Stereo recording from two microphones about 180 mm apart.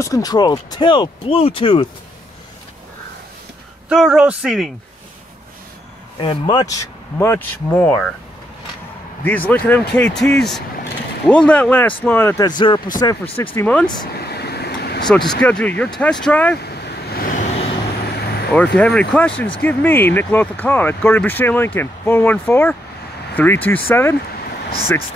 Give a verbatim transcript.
control, tilt, Bluetooth, third row seating, and much, much more. These Lincoln M K Ts will not last long at that zero percent for sixty months. So to schedule your test drive, or if you have any questions, give me, Nick Loth, a call at Gordy Boucher Lincoln, four one four, three two seven, six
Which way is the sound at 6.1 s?
30° left (ahead or behind).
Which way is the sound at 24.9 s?
10° left (ahead or behind).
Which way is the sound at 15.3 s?
5° left (ahead or behind).